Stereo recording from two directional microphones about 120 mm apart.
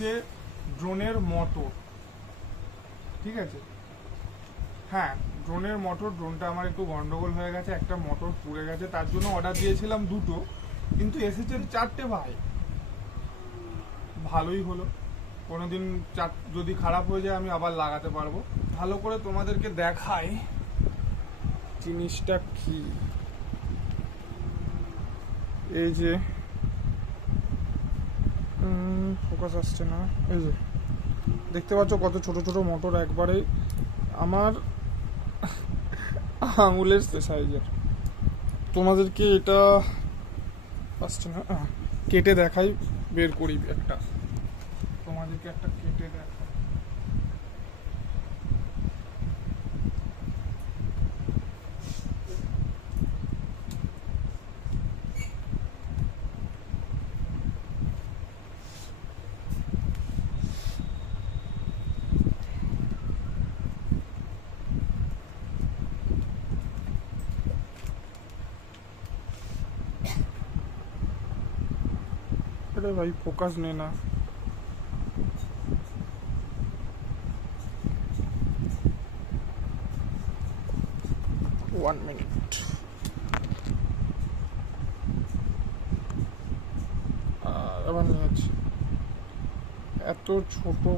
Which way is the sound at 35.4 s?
40° right (ahead or behind).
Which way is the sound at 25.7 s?
25° right (ahead or behind).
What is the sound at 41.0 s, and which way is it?
Speech, 25° left (ahead or behind).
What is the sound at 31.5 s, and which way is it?
Speech, 30° right (ahead or behind).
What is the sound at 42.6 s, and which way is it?
Speech, 50° left (ahead or behind).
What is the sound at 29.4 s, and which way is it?
Speech, 30° right (ahead or behind).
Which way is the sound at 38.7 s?
35° left (ahead or behind).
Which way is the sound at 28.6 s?
30° right (ahead or behind).